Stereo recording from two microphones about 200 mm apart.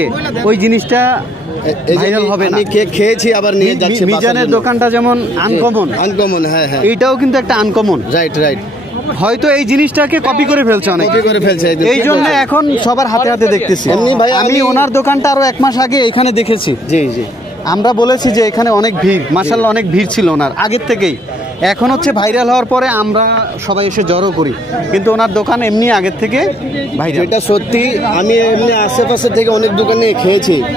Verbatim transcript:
ওই জিনিসটা ভাইরাল হবে না। কেক খেয়েছি আবার নিয়ে যাচ্ছি। মিজানের দোকানটা যেমন আনকমন আনকমন হ্যাঁ হ্যাঁ এইটাও কিন্তু একটা আনকমন। রাইট রাইট হয়তো এই জিনিসটাকে কপি করে ফেলছে অনেক, কপি করে ফেলছে, এই জন্য এখন সবার হাতে হাতে দেখতেছি। আমি ওনার দোকানটা আরো এক মাস আগে এখানে দেখেছি। জি জি আমরা বলেছি যে এখানে অনেক ভিড়, মাশাআল্লাহ অনেক ভিড় ছিল ওনার আগের থেকেই। এখন হচ্ছে ভাইরাল হওয়ার পরে আমরা সবাই এসে জড়ো করি, কিন্তু ওনার দোকান এমনি আগের থেকে ভাইরাল। এটা সত্যি, আমি এমনি আশেপাশে থেকে অনেক দোকানে খেয়েছি।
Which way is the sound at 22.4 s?
Centre (ahead or behind).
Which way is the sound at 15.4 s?
15° left (ahead or behind).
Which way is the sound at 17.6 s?
20° left (ahead or behind).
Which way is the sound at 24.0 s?
25° right (ahead or behind).